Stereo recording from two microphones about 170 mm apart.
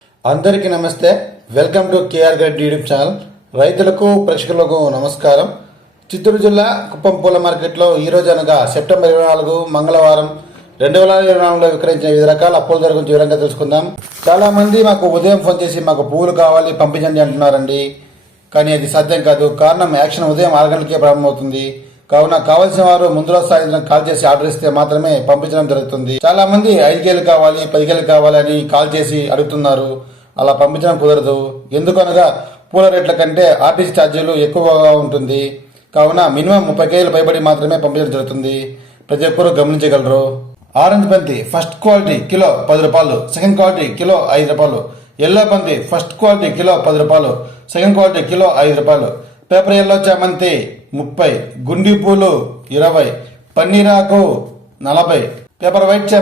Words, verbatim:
అందరికీ నమస్తే. Welcome to KR guide YouTube channel. రైతులకు ప్రేక్షకులకు నమస్కారం. చిత్తూరు జిల్లా కుప్పం పూల మార్కెట్లో ఈరోజు అనగా సెప్టెంబర్ ఇరవై నాలుగు మంగళవారం రెండు వేల ఇరవై నాలుగులో విక్రయించిన వివిధ రకాల పూల ధర గురించి వివరంగా తెలుసుకుందాం. చాలా మంది మాకు ఉదయం ఫోన్ చేసి మాకు పువ్వులు కావాలి పంపించండి అంటున్నారండి. కానీ అది సాధ్యం కాదు. కారణం యాక్షన్ ఉదయం ఆరు గంటలకే ప్రారంభమవుతుంది. కావున కావాల్సిన వారు ముందులో సాయంత్రం కాల్ చేసి ఆర్డర్ ఇస్తే మాత్రమే పంపించడం జరుగుతుంది. చాలా మంది ఐదు కేలు కావాలి పది కేలు కావాలి అని కాల్ చేసి అడుగుతున్నారు. అలా పంపించడం కుదరదు. ఎందుకనగా పూల రేట్ల కంటే ఆర్టీసీ ఛార్జీలు ఎక్కువగా ఉంటుంది. కావున మినిమం ముప్పై కేజీలు పైబడి మాత్రమే పంపించడం జరుగుతుంది. ప్రతి ఒక్కరూ గమనించగలరు. ఆరెంజ్ బంతి ఫస్ట్ క్వాలిటీ కిలో పది రూపాయలు, సెకండ్ క్వాలిటీ కిలో ఐదు రూపాయలు. ఎల్లో బంతి ఫస్ట్ క్వాలిటీ కిలో పది రూపాయలు, సెకండ్ క్వాలిటీ కిలో ఐదు రూపాయలు. పేపర్ ఎల్లో చామంతి ముప్పై, గుండి పూలు ఇరవై, పన్నీరాకు నలభై, పేపర్ వైట్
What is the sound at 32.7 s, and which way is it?
A man's voice, 35° right (ahead or behind).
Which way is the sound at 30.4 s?
30° right (ahead or behind).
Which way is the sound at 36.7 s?
35° right (ahead or behind).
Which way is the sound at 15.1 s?
30° right (ahead or behind).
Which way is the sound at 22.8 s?
30° right (ahead or behind).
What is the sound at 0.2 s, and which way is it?
A man's voice, 30° right (ahead or behind).